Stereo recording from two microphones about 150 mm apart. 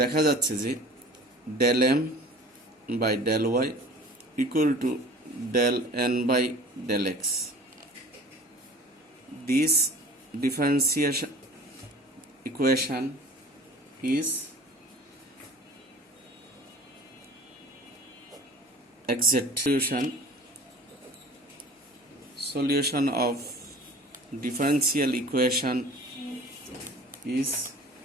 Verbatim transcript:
দেখা যাচ্ছে যে del M by del Y equal to del N by del x. This differentiation equation is exact solution solution of differential equation is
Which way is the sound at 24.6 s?
75° right (ahead or behind).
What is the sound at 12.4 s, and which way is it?
Speech, 80° right.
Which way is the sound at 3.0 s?
90° right.